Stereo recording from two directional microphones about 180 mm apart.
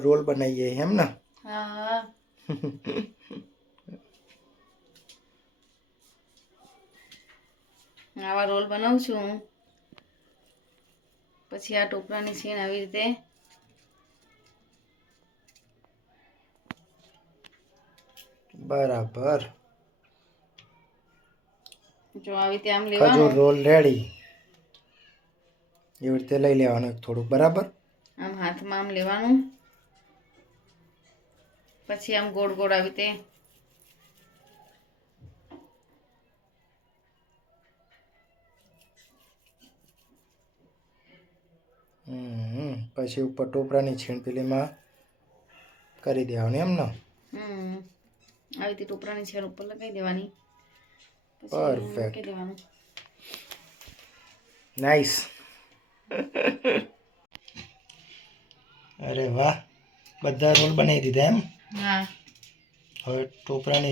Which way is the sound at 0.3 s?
15° left (ahead or behind).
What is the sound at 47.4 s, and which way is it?
Speech, 60° left (ahead or behind).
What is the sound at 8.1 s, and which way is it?
Speech, 50° left (ahead or behind).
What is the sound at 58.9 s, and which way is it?
Speech, 35° left (ahead or behind).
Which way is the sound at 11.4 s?
55° left (ahead or behind).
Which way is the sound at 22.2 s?
50° left (ahead or behind).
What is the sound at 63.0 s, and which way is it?
Speech, 35° left (ahead or behind).